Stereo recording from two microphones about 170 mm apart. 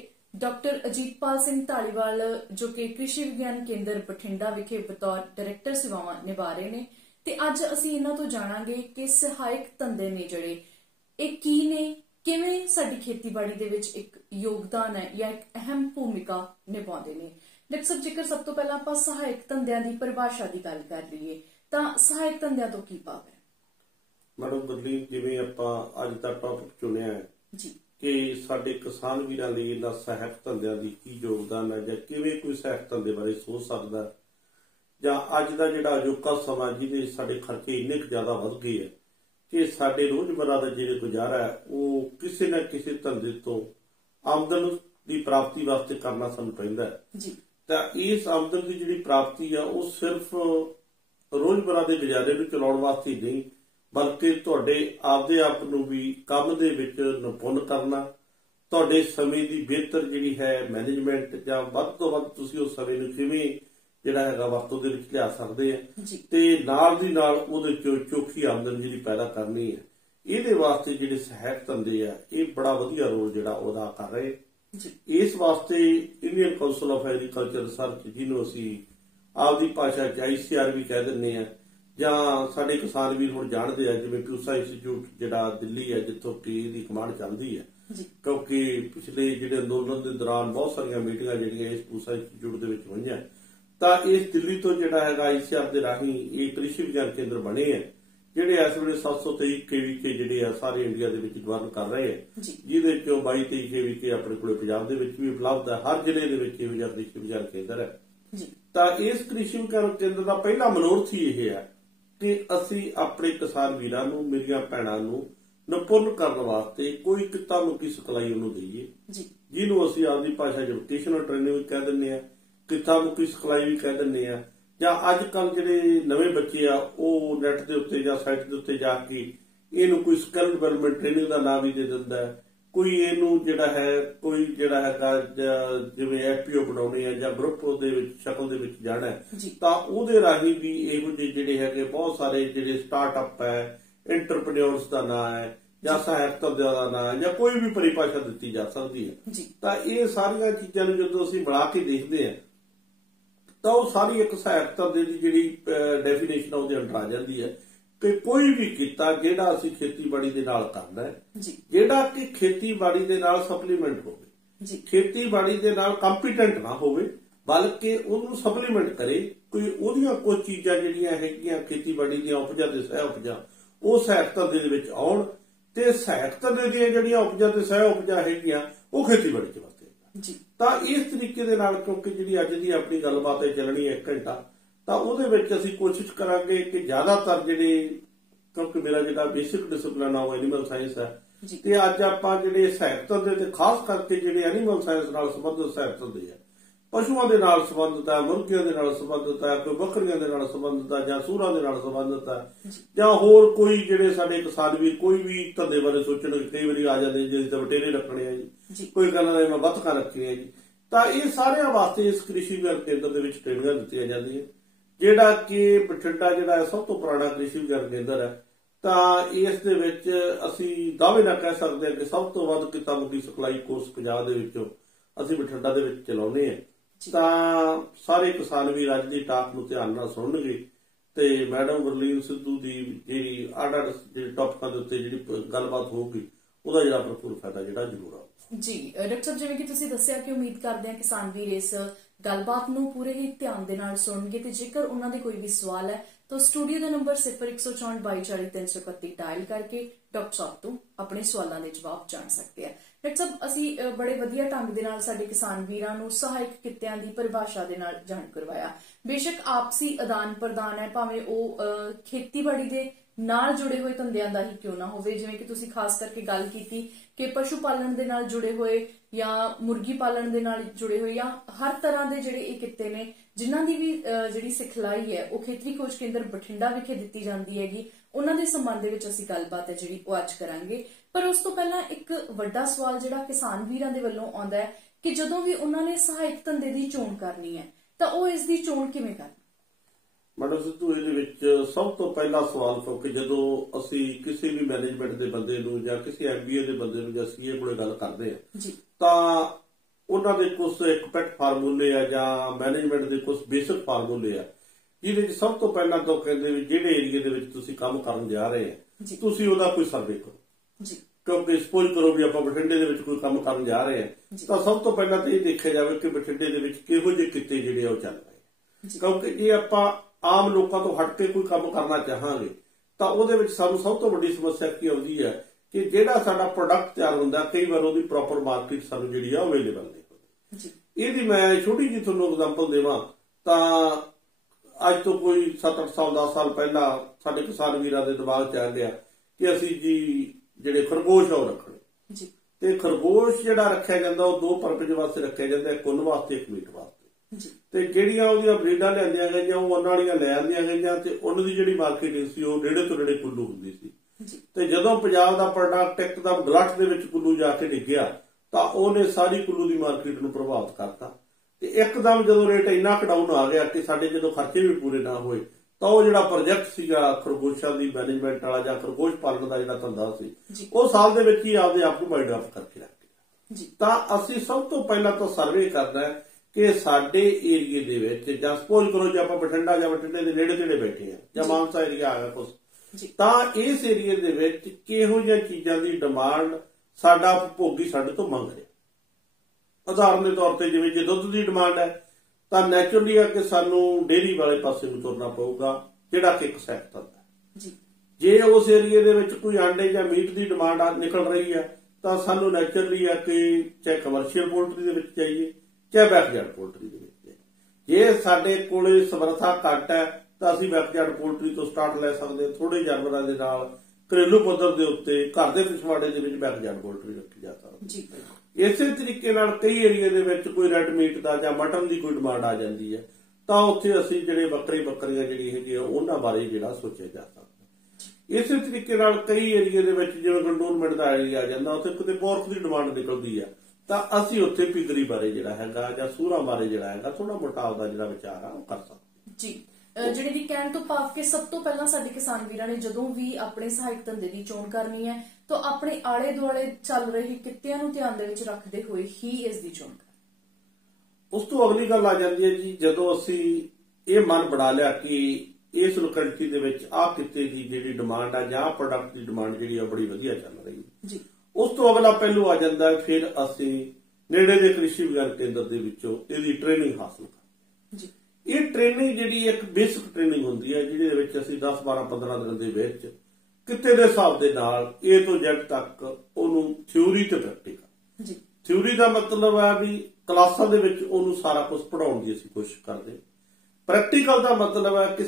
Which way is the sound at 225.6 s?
15° left (ahead or behind).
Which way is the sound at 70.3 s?
20° left (ahead or behind).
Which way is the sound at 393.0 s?
15° left (ahead or behind).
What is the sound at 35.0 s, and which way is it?
A man's voice, 20° left (ahead or behind).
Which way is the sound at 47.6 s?
20° left (ahead or behind).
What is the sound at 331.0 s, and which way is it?
Speech, 20° left (ahead or behind).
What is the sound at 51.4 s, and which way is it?
A man's voice, 20° left (ahead or behind).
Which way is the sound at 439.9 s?
20° right (ahead or behind).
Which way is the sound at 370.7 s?
15° left (ahead or behind).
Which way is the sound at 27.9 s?
15° left (ahead or behind).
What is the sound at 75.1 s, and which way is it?
Speech, 20° left (ahead or behind).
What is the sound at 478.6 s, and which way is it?
A man's voice, 20° left (ahead or behind).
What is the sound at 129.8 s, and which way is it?
A man's voice, 20° left (ahead or behind).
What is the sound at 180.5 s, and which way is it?
A man's voice, 20° left (ahead or behind).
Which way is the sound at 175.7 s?
20° left (ahead or behind).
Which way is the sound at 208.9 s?
20° left (ahead or behind).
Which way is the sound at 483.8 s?
15° left (ahead or behind).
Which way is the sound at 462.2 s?
15° left (ahead or behind).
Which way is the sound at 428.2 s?
20° left (ahead or behind).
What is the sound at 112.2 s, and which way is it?
A man's voice, 20° left (ahead or behind).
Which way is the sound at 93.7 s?
20° left (ahead or behind).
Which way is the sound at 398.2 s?
20° left (ahead or behind).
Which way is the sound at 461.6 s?
15° left (ahead or behind).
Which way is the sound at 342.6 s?
20° left (ahead or behind).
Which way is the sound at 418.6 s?
15° left (ahead or behind).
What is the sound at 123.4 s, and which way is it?
A man's voice, 20° left (ahead or behind).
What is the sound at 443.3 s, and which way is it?
A woman's voice, 20° right (ahead or behind).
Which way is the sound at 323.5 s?
15° left (ahead or behind).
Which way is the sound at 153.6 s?
20° left (ahead or behind).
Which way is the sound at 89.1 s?
15° left (ahead or behind).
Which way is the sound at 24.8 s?
20° left (ahead or behind).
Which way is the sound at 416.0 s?
15° left (ahead or behind).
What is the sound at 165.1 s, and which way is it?
A man's voice, 20° left (ahead or behind).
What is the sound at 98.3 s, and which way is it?
A man's voice, 20° left (ahead or behind).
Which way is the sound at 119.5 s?
20° left (ahead or behind).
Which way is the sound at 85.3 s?
20° left (ahead or behind).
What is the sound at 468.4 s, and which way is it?
A man's voice, 20° left (ahead or behind).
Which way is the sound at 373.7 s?
20° left (ahead or behind).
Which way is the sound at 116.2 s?
20° left (ahead or behind).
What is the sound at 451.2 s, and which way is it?
A man's voice, 20° left (ahead or behind).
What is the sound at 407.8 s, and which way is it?
Speech, 20° left (ahead or behind).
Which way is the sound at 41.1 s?
20° left (ahead or behind).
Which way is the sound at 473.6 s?
20° left (ahead or behind).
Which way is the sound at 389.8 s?
20° left (ahead or behind).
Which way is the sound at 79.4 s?
15° left (ahead or behind).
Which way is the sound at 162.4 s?
20° left (ahead or behind).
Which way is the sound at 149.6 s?
20° left (ahead or behind).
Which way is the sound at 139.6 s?
20° left (ahead or behind).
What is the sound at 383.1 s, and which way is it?
Speech, 20° left (ahead or behind).